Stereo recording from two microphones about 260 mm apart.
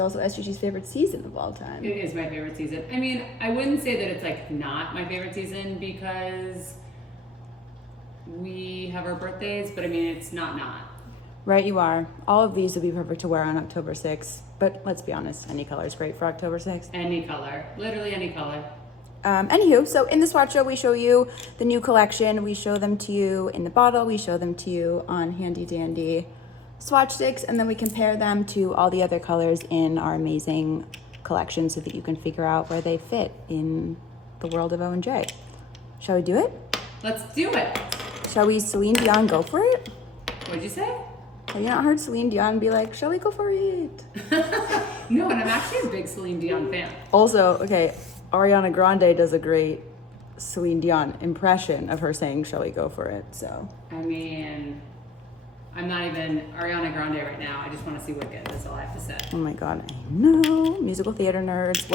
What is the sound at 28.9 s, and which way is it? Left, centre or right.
Speech, centre.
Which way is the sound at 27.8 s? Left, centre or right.
Centre.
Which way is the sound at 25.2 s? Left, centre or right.
Centre.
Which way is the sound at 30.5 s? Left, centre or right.
Centre.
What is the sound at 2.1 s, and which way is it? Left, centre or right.
A woman's voice, centre.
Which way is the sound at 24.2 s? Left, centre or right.
Left.